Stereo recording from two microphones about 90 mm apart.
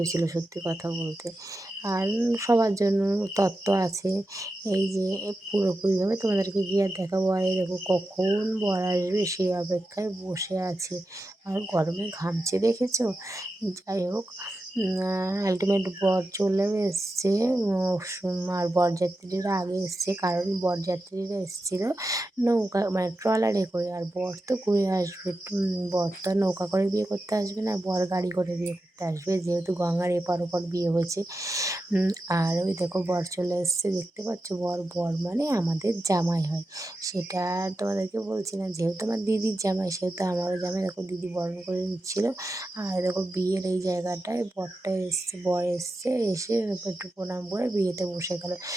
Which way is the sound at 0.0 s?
35° right (ahead or behind).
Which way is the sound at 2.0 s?
20° right (ahead or behind).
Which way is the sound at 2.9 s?
20° right (ahead or behind).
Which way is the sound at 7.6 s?
25° right (ahead or behind).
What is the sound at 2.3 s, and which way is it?
Speech, 35° right (ahead or behind).